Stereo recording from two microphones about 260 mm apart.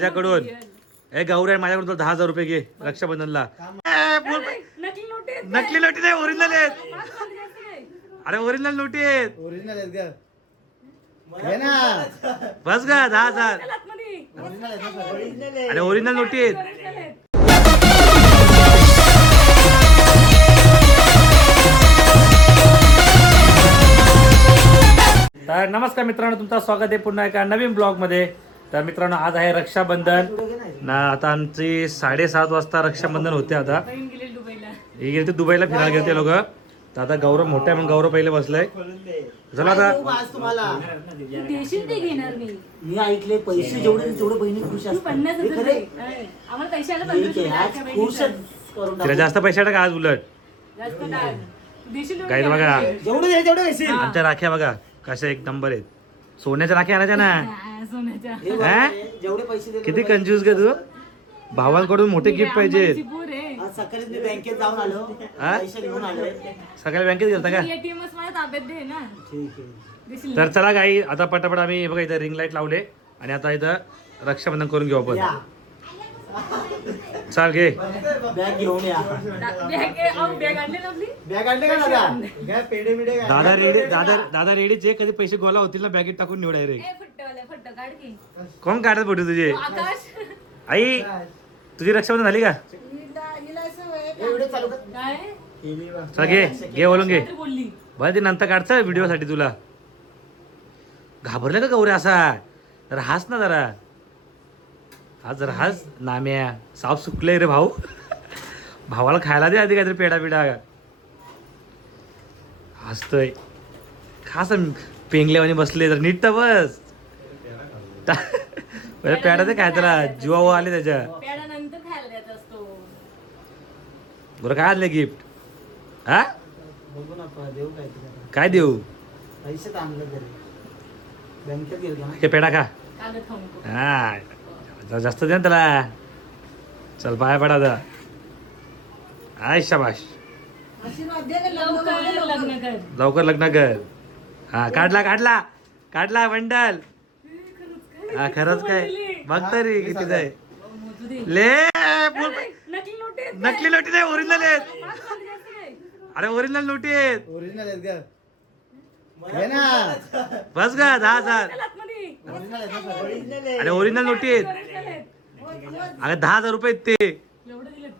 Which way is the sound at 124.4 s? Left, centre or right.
Centre.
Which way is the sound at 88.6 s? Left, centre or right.
Centre.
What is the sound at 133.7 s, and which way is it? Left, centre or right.
Speech, centre.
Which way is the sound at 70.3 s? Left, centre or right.
Centre.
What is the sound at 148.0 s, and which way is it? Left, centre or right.
Speech, centre.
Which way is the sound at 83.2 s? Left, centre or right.
Centre.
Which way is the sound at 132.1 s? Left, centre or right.
Centre.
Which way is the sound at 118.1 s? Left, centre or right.
Centre.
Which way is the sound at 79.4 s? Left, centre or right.
Centre.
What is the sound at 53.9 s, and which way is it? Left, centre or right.
A man's voice, centre.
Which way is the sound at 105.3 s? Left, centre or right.
Centre.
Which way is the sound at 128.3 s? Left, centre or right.
Centre.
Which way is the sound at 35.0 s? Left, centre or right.
Centre.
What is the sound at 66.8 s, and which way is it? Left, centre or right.
A man's voice, centre.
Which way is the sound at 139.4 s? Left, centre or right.
Centre.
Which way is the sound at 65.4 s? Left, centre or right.
Centre.